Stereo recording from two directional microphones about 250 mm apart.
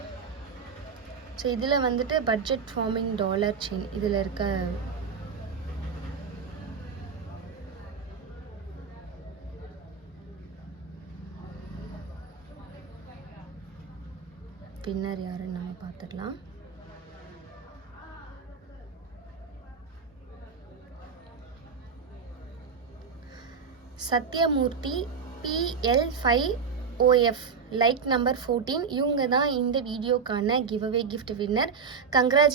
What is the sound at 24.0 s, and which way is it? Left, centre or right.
A woman's voice, centre.